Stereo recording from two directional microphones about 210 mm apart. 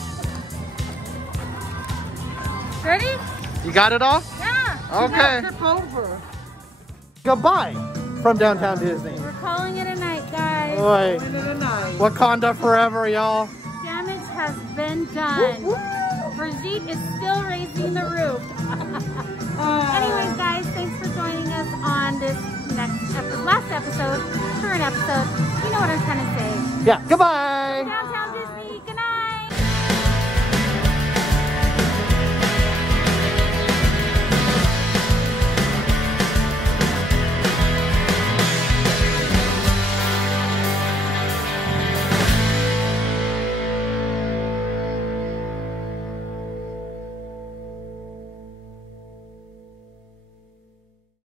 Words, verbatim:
Ready? You got it all? Yeah. Okay. Tip over. Goodbye from Downtown Disney. We're calling it a night, guys. Boy. Calling it a night. Wakanda forever, y'all. Damage has been done. Brigitte is still raising the roof. uh, Anyways, guys, thanks for joining us on this next episode, last episode, current episode. You know what I'm trying to say. Yeah. Goodbye. Downtown Disney. Good night.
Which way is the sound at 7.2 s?
Centre (ahead or behind).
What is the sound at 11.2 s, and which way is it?
Speech, 25° left (ahead or behind).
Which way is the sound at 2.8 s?
5° left (ahead or behind).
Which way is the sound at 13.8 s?
10° left (ahead or behind).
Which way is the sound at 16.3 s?
5° left (ahead or behind).